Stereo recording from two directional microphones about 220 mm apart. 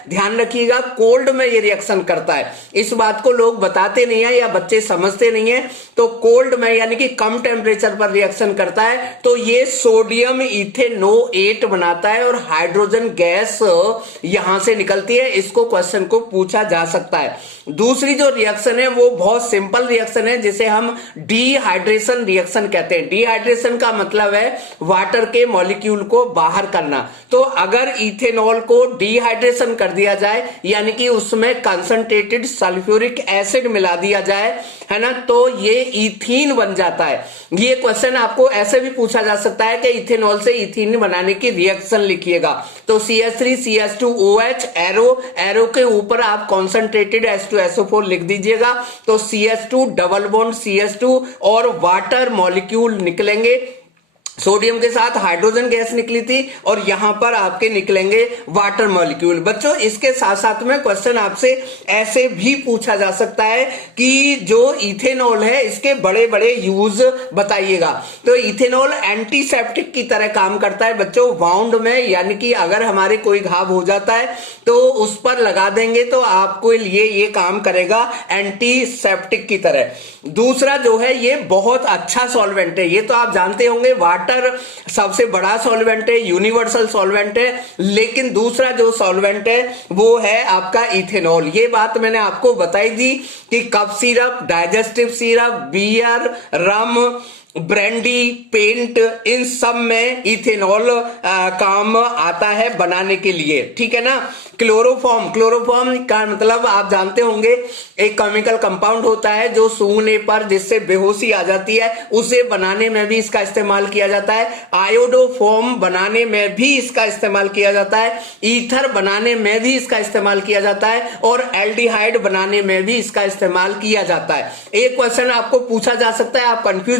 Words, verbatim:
ध्यान रखिएगा, कोल्ड में ये रिएक्शन करता है। इस बात को लोग बताते नहीं है या बच्चे समझते नहीं है। तो कोल्ड में यानी कि कम टेम्परेचर पर रिएक्शन करता है तो ये सोडियम इथेनोएट बनाता है और हाइड्रोजन गैस यहां से निकलती है। इसको क्वेश्चन को पूछा जा सकता है। दूसरी जो रिएक्शन है वो बहुत सिंपल रिएक्शन है जिसे हम डिहाइड्रेशन रिएक्शन कहते हैं। डिहाइड्रेशन का मतलब है वाटर के मॉलिक्यूल को बाहर करना। तो अगर इथेनॉल को डिहाइड्रेशन कर दिया जाए यानी कि उसमें कंसंट्रेटेड सल्फ्यूरिक एसिड मिला दिया जाए, है ना, तो ये इथीन बन जाता है। ये क्वेश्चन आपको ऐसे भी पूछा जा सकता है कि इथेनॉल से इथीन बनाने की रिएक्शन लिखिएगा। तो C H three C H two O H arrow arrow के ऊपर आप concentrated H two S O four लिख दीजिएगा। तो C H two double bond C H two और वाटर मॉलिक्यूल निकलेंगे। सोडियम के साथ हाइड्रोजन गैस निकली थी और यहां पर आपके निकलेंगे वाटर मॉलिक्यूल। बच्चों इसके साथ साथ में क्वेश्चन आपसे ऐसे भी पूछा जा सकता है कि जो इथेनॉल है इसके बड़े बड़े यूज बताइएगा। तो इथेनॉल एंटीसेप्टिक की तरह काम करता है बच्चों वाउंड में, यानी कि अगर हमारे कोई घाव हो जाता है तो उस पर लगा देंगे तो आपको लिए ये काम करेगा एंटीसेप्टिक की तरह। दूसरा जो है ये बहुत अच्छा सॉल्वेंट है, ये तो आप जानते होंगे वाटर सबसे बड़ा सॉल्वेंट है, यूनिवर्सल सॉल्वेंट है। लेकिन दूसरा जो सॉल्वेंट है वो है आपका इथेनॉल। ये बात मैंने आपको बताई दी कि cough syrup, digestive syrup, beer, रम, ब्रांडी, पेंट, इन सब में इथेनॉल आ, काम आता है बनाने के लिए, ठीक है ना। क्लोरोफॉर्म, क्लोरोफॉर्म का मतलब आप जानते होंगे एक केमिकल कंपाउंड होता है जो सूंघने पर जिससे बेहोशी आ जाती है, उसे बनाने में भी इसका इस्तेमाल किया जाता है। आयोडोफॉर्म बनाने में भी इसका इस्तेमाल किया जाता है। ईथर बनाने में भी इसका इस्तेमाल किया जाता है और एल्डिहाइड बनाने में भी इसका इस्तेमाल किया जाता है। एक क्वेश्चन आपको पूछा जा सकता है, आप कंफ्यूज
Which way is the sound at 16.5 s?
45° right (ahead or behind).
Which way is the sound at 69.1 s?
40° right (ahead or behind).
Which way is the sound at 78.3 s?
55° right (ahead or behind).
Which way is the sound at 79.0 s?
35° right (ahead or behind).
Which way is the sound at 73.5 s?
45° right (ahead or behind).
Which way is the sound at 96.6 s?
40° right (ahead or behind).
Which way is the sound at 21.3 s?
55° right (ahead or behind).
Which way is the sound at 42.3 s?
50° right (ahead or behind).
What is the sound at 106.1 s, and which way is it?
Speech, 55° right (ahead or behind).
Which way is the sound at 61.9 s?
40° right (ahead or behind).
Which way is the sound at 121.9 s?
40° right (ahead or behind).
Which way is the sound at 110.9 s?
35° right (ahead or behind).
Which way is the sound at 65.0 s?
55° right (ahead or behind).